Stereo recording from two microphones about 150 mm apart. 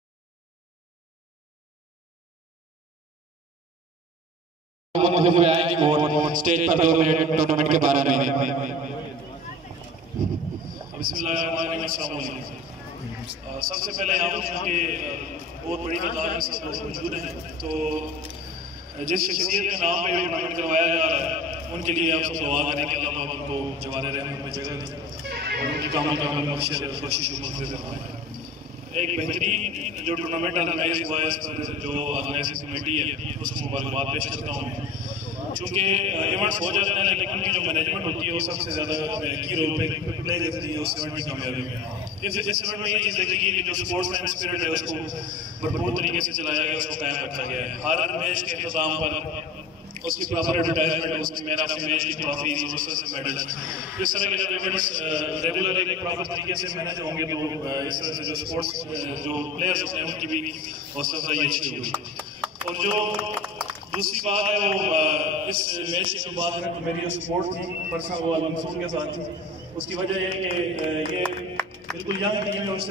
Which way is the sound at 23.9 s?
30° right (ahead or behind).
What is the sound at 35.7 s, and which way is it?
A man's voice, 45° right (ahead or behind).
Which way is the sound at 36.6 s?
50° right (ahead or behind).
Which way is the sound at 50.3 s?
60° right (ahead or behind).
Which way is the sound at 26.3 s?
35° right (ahead or behind).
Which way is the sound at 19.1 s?
50° right (ahead or behind).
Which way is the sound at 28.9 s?
50° right (ahead or behind).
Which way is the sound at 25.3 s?
90° right.